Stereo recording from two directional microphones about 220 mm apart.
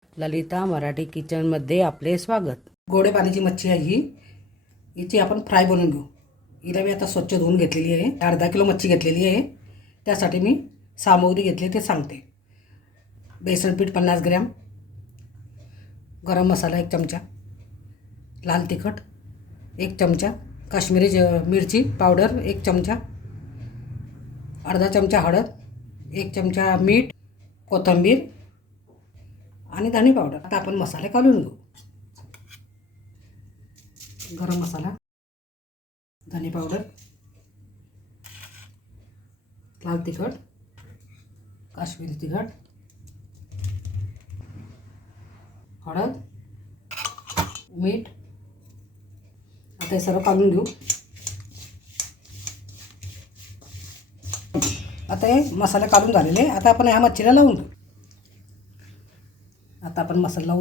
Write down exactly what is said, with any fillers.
ललिता मराठी किचनमध्ये आपले स्वागत। गोडे पाण्याची मच्छी आहे ही, हिची आपण फ्राय बनवून घेऊ। हिला मी आता स्वच्छ धुवून घेतलेली आहे। अर्धा किलो मच्छी घेतलेली आहे। त्यासाठी मी सामग्री घेतली ते सांगते। बेसन पीठ पन्नास ग्रॅम, गरम मसाला एक चमचा, लाल तिखट एक चमचा, काश्मीरी मिरची पावडर एक चमचा, अर्धा चमचा हळद, एक चमचा मीठ, कोथिंबीर आणि धणे पावडर। आता आपण मसाले काढून घेऊ। गरम मसाला, धणे पावडर, लाल तिखट, काश्मीरी तिखट, हळद, मीठ। आता हे सर्व काढून घेऊ। आता हे मसाले काढून झालेले। आता आपण ह्या मच्छीला लावून घेऊ। आता आपण मसाला लावून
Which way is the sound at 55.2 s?
35° left (ahead or behind).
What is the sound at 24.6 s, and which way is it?
Speech, 45° left (ahead or behind).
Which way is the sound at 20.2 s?
45° left (ahead or behind).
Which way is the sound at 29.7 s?
40° left (ahead or behind).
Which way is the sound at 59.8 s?
30° left (ahead or behind).